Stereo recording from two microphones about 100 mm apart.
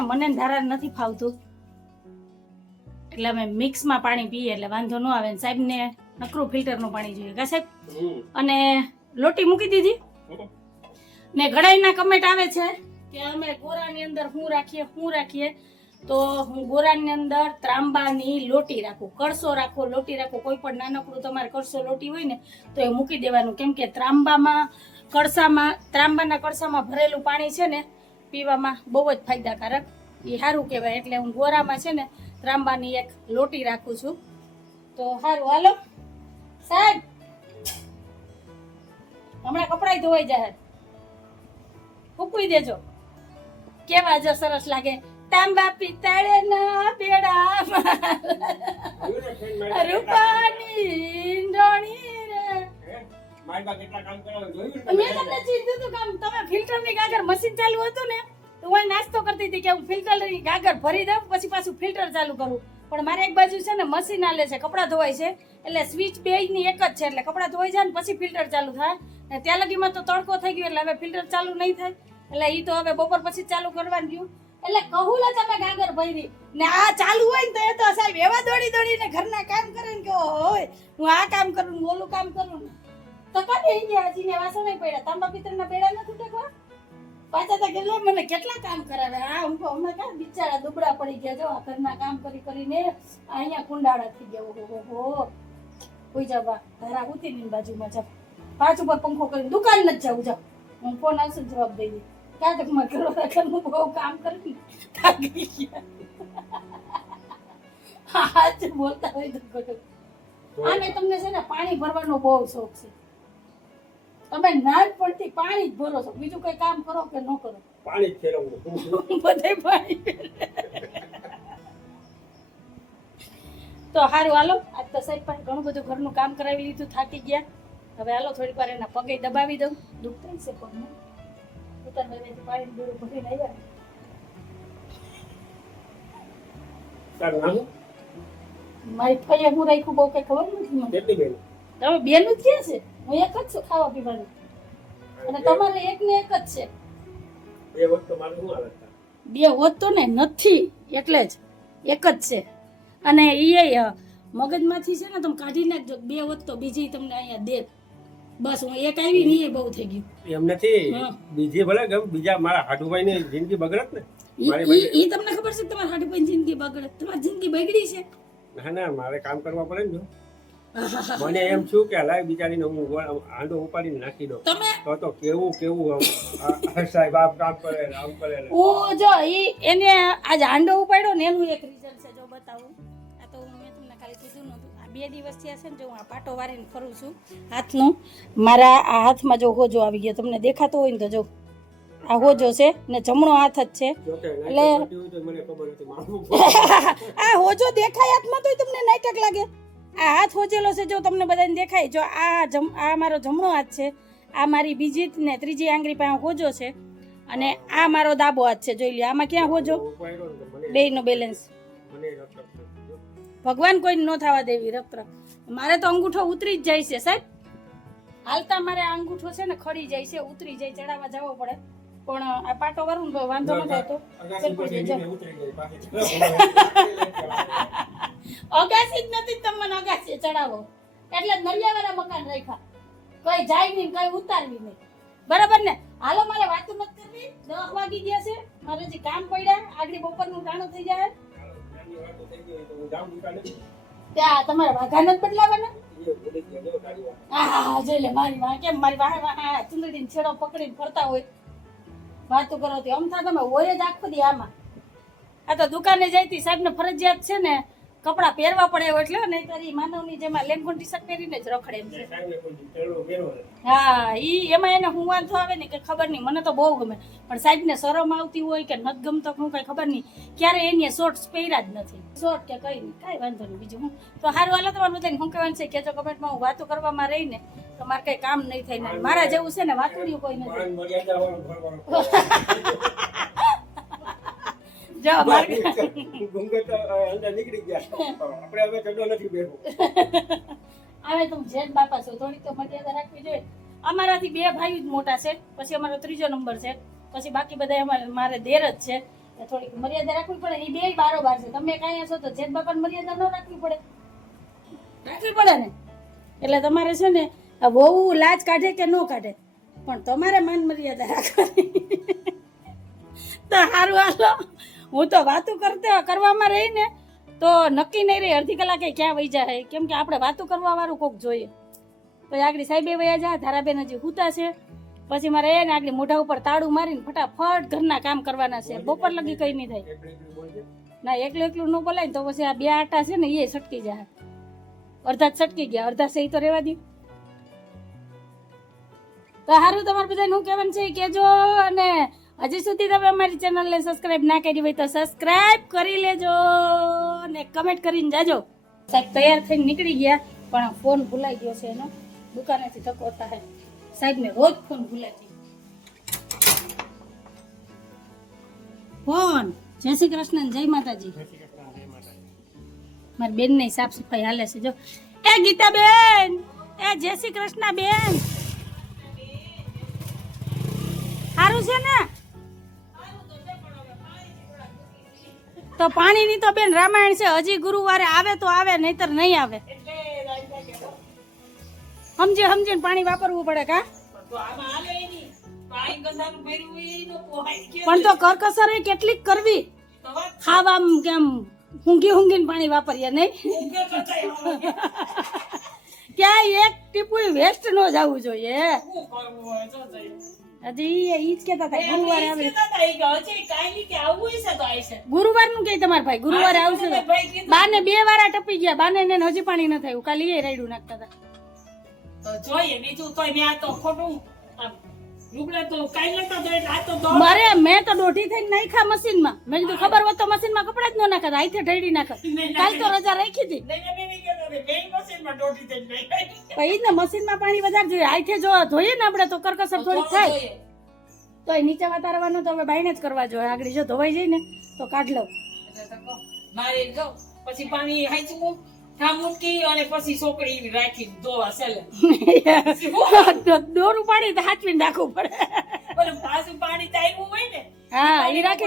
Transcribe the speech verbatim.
મને ધારા નથી ફાવતું એટલે અમે મિક્સમાં પાણી પીએ એટલે વાંધો ન આવે. સાહેબને નકરું ફિલ્ટરનું પાણી જોઈએ કા સાહેબ? અને લોટી મૂકી દીધી ને ઘણાયના કમેન્ટ આવે છે કે અમે ગોરાની અંદર શું રાખીએ શું રાખીએ તો હું ગોરાની અંદર ત્રાંબાની લોટી રાખું. કરસો રાખો, લોટી રાખો, કોઈ પણ નાનકડું તમારે કરસો લોટી હોય ને તો એ મૂકી દેવાનું. કેમ કે ત્રાંબામાં કળસામાં ત્રાંબાના કળસામાં ભરેલું પાણી છે ને પીવામાં બહુ જ ફાયદાકારક, એ સારું કહેવાય. એટલે હું ગોરામાં છે ને ત્રાંબાની એક લોટી રાખું છું. તો સારું હાલો સાહેબ, હમણાં કપડાં ધોવાઈ જાય, ફૂકવી દેજો. કેવા જો સરસ લાગે. તાંબા પિત્તળના બેડામાં રૂપાની ડોણી રે. મારી પાસે કેટલા કામ કરવા જોયું ને. મેં તમને કીધું તું કામ, તમે ફિલ્ટરની ગાગર મશીન ચાલુ હતું ને તો હું નાસ્તો કરતી હતી કે હું ફિલ્ટરની ગાગર ભરી દઉં પછી પાછું ફિલ્ટર ચાલુ કરું. પણ મારે એક બાજુ છે ને મશીન આલે છે, કપડાં ધોવાય છે એટલે સ્વિચ બેયની એક જ છે એટલે કપડાં ધોવાઈ જાય ને પછી ફિલ્ટર ચાલુ થાય. ને ત્યાં લગીમાં તો તડકો થઈ ગયો એટલે હવે ફિલ્ટર ચાલુ નહીં થાય એટલે એ તો હવે બપોર પછી ચાલુ કરવાનું ગયું. એટલે કહું લે તમે ગાગર ભરી ને આ ચાલુ હોય ને તો એ તો સાહેબ એવા દોડી દોડીને ઘરના કામ કરે ને કે હોય હું આ કામ કરું ને ઓલું કામ કરું ને તો કાઢી ગયા. હજી ને વાસણ નહીં પડ્યા, તાંબા પિત્તળના બેડા નથી ટેકવા પાછા તો કેટલા મને કેટલા કામ કરાવે. હા હું હમણાં કાં બિચારા દુબળા પડી ગયા જો આ ઘરના કામ કરી કરીને અહીંયા કુંડાળા થઈ ગયા. ઓહો કોઈ જવા ધારા ઉતી ની બાજુમાં જાવ, પાંચ ઉપર પંખો કરી દુકાન નથી જવું. જાવ હું ફોન આવશે જવાબ દઈ દઈ. ક્યાં તક માં કરો ઘરનું બહુ કામ કરી થાકી ગયા. હા બોલતા હોય તો આમે તમને છે ને પાણી ભરવાનો બહુ શોખ છે. તમે નાનપણથી પાણી જ ભરો છો, બીજું કઈ કામ કરો કે ન કરો? પાણી જ ફેરવવું બધે પાણી. તો સારું હાલો, આજ તો સાહેબ પાસે ઘણું બધું ઘરનું કામ કરાવી લીધું, થાકી ગયા. હવે હાલો થોડીક વાર એના પગે દબાવી દઉં, દુઃખ થાય છે પગમાં. પાણી દૂર ભરીને આવ્યા. મારી ફઈએ હું રાખ્યું બહુ કઈ ખબર નથી મને. તમે બેનું જ ક્યાં છે? હું એક જ છું ખાવા પીવાનું અને તમારે એક ને એક જ છે. બે હોત તો મારું શું હાલત? બે હોત તો ને નથી એટલે જ એક જ છે. અને એ મગજમાંથી છે ને તમે કાઢી નાખજો. બે હોત તો બીજી તમને અહીંયા દે. બસ હું એક આવી ને એ બહુ થઈ ગયું. એમ નથી, બીજી ભલે ગમ બીજા મારા હાડુભાઈ ની જિંદગી બગડત ને. ઈ તમને ખબર છે તમારા હાડુભાઈ ની જિંદગી બગડે? તમારી જિંદગી બગડી છે. ના ના મારે કામ કરવા પડે ને. મને એમ છું કે લાય બિચારીને હું આંડો ઉપાડીને નાખી દો તો તો કેવું કેવું સાહેબ આપ કામ કરે આમ કરે. ઓ જો ઈ એને આજ આંડો ઉપાડ્યો ને એનું એક રીઝન છે જો બતાવું. આ તો મેં તમને કાલે કીધું નતું, આ બે દિવસ થયા છે ને જો હું આ પાટો વારીને ફરું છું હાથનો. મારા આ હાથમાં જો હોજો આવી ગયો, તમને દેખાતો હોય ને તો જો આ હોજો છે ને જમણો હાથ જ છે એટલે આ હોજો દેખાય હાથમાં તો તમને નાટક લાગે. આ હાથ હોજેલો છે જો તમને બધાને દેખાય. જો આ જમ આ મારો જમણો હાથ છે, આ મારી બીજી ને ત્રીજી આંગળી પાસે હોજો છે અને આ મારો ડાબો હાથ છે. જોઈ લ્યો આમાં ક્યાં હોજો, બેયનો બેલેન્સ. ભગવાન કોઈને ન થવા દેવી રક્ત. મારે તો અંગૂઠો ઉતરી જ જાય છે સાહેબ, હાલતા મારે આ અંગૂઠો છે ને ખડી જાય છે, ઉતરી જાય, ચડાવવા જવો પડે. પણ આ પાટો વરું ને વાંધો ન થતો. અગાસી જ નથી તમને અગાસી ચડાવો એટલે નરિયાવાળા મકાન રાખ્યા, કઈ જાય નહીં કઈ ઉતારવી નહીં. બરાબર ને? હાલો મારે વાતો નથી કરવી, દસ વાગી ગયા છે, મારે જે કામ પડ્યા આગળ બપોરનું ટાણું થઈ જાય. ત્યાં તમારા વાઘા નથી બદલાવાના? હા જોઈ લે મારી વાહ કેમ મારી વાહ વાહ ચુંદડીને છેડો પકડીને ફરતા હોય વાતો કરો તો અમથા તમે હોય જ આખો દી આમાં. આ તો દુકાને જઈતી સાહેબને ફરજિયાત છે ને કપડા પહેરવા પડે એટલે નહીં તારી માનવની જેમાં લેંગોન ટી શર્ટ પહેરીને જ રખડે એમ છે. હા ઈ એમાં એને હું વાંધો આવે ને કે ખબર નહીં મને તો બહુ ગમે પણ સાહેબને શરમ આવતી હોય કે નથી ગમતો હું કઈ ખબર નહીં ક્યારે એની શોર્ટ્સ પહેર્યા જ નથી શોર્ટ કે કઈ નહીં કાંઈ વાંધો નહીં. બીજું હું તો સારું હાલો તમારું બધાને શું કહેવાનું છે કે જો કમેન્ટમાં હું વાતો કરવામાં રહીને તો મારે કઈ કામ નહીં થાય ને મારા જેવું છે ને વાતુડિયું કોઈ નથી. જો મારે ગુંગત અંદર નીકળી ગયા આપણે હવે ચડો નથી બેઠો આવે તમે જેન બાપા છો થોડી તો મર્યાદા રાખવી જોઈએ. અમારાથી બે ભાઈ જ મોટા છે પછી અમારો ત્રીજો નંબર છે પછી બાકી બધા અમારે મારે દેર જ છે થોડીક મર્યાદા રાખવી પડે. એ બે બારોબાર છે તમે કાંઈ છો તો જેન બાપાને મર્યાદા ન રાખવી પડે રાખવી પડે ને. એટલે તમારે છે ને બહુ લાજ કાઢે કે ન કાઢે પણ તમારે માન મર્યાદા રાખવાની. તો સારું હાલો હું તો વાતો કરતા કરવામાં રહી ને તો નક્કી નહીં રહી અડધી કલાકે ક્યાં વહી જાય કેમ કે આપણે વાતો કરવા વાળું કોક જોઈએ. પછી આગળ સાહેબે વયા જાય ધારાબેન હજી હુતા છે પછી મારે એને આગળ મોઢા ઉપર તાળું મારીને ફટાફટ ઘરના કામ કરવાના છે બપોર લગી કઈ નહીં થાય. ના એકલું એકલું ન બોલાય ને તો પછી આ બે આટા છે ને એ સટકી જાય અડધા જ સટકી ગયા અડધા સહી તો રહેવા દે. તો સારું તમારે બધાને શું કહેવાનું છે કેજો અને હજી સુધી તમે અમારી ચેનલને સબસ્ક્રાઇબ ના કરી હોય તો સબસ્ક્રાઇબ કરી લેજો અને કમેન્ટ કરીને જાજો. સાહેબ તૈયાર થઈને નીકળી ગયા પણ ફોન ભૂલાઈ ગયો છે એનો દુકાનેથી ધક્કો થાય સાહેબને રોજ ફોન ભૂલાઈ જાય. ફોન જય શ્રી કૃષ્ણ જય માતાજી. મારી બેન ની સાફ સફાઈ હાલે છે જો એ ગીતા બેન એ જય શ્રી કૃષ્ણ બેન સારું છે ને તો પાણીની તો બેન રામાયણ છે હજી ગુરુવારે આવે તો આવે નહીતર નહીં આવે સમજી સમજીને પાણી વાપરવું પડે કા પણ તો કરકસર કેટલીક કરવી ખાવા કેમ ઊંઘી ઊંઘીને પાણી વાપરીએ નહીં ક્યાંય એક ટીપું વેસ્ટ ન જવું જોઈએ. ગુરુવાર નું કઈ તમારે ભાઈ ગુરુવારે આવશે બાને બે વાર ટપી ગયા બાને હજી પાણી ન થયું કાલે એ રાયડું નાખતા હતા જોઈએ બીજું તો મેં આ તો ખોટું મારે મેં તો દોઢી થઈને નાખ્યા મશીન માં મેં કીધું ખબર હોત તો મશીન માં કપડા જ ન નાખે હાથે ઢળી નાખે કાલ તો રજા રાખી હતી મશીન માં પાણી વધારે જોઈએ હાથે જો ધોઈએ ને આપડે તો કરકસર થોડીક થાય તો નીચે વાતારવાનું તો હવે બાઈને જ કરવા જોઈએ આગળ જો ધોવાઈ જાય ને તો કાઢ લઉં પછી પાણી હાચવું દોરું પાણી હાચવીને રાખવું પડે પાછું પાણી ચાલ્યું હોય ને હા એ રાખી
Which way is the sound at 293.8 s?
15° right (ahead or behind).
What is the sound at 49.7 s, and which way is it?
A woman's voice, 15° right (ahead or behind).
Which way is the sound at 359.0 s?
5° right (ahead or behind).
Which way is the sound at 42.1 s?
5° left (ahead or behind).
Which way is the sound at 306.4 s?
Centre (ahead or behind).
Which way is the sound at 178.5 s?
30° right (ahead or behind).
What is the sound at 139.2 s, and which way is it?
Speech, 5° left (ahead or behind).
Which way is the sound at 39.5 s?
5° left (ahead or behind).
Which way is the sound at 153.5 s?
Centre (ahead or behind).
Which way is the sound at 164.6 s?
40° left (ahead or behind).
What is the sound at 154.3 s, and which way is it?
A woman's voice, 20° left (ahead or behind).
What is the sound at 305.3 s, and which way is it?
Speech, 55° right (ahead or behind).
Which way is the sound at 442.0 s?
15° right (ahead or behind).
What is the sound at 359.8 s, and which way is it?
Speech, 15° right (ahead or behind).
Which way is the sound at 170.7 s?
45° left (ahead or behind).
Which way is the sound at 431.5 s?
35° right (ahead or behind).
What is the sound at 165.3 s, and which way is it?
A woman's voice, 50° left (ahead or behind).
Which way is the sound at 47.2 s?
15° right (ahead or behind).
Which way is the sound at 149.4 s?
75° right (ahead or behind).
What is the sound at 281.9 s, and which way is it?
Speech, 10° right (ahead or behind).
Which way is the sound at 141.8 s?
10° right (ahead or behind).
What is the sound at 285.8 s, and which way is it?
Speech, 5° right (ahead or behind).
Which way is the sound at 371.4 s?
Centre (ahead or behind).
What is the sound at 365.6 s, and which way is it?
A woman's voice, 15° left (ahead or behind).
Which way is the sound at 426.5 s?
30° right (ahead or behind).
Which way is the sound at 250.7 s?
Centre (ahead or behind).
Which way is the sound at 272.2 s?
5° left (ahead or behind).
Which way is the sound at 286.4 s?
25° left (ahead or behind).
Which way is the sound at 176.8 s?
5° left (ahead or behind).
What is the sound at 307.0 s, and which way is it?
A woman's voice, 10° left (ahead or behind).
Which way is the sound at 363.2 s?
5° left (ahead or behind).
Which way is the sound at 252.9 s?
5° left (ahead or behind).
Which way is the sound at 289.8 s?
15° right (ahead or behind).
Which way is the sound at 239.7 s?
10° left (ahead or behind).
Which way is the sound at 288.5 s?
25° left (ahead or behind).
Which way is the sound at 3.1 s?
Centre (ahead or behind).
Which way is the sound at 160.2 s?
Centre (ahead or behind).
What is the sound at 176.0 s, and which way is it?
Speech, 40° left (ahead or behind).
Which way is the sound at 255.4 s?
5° left (ahead or behind).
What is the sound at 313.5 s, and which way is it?
A woman's voice, 20° right (ahead or behind).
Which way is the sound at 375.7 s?
15° right (ahead or behind).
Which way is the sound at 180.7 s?
10° right (ahead or behind).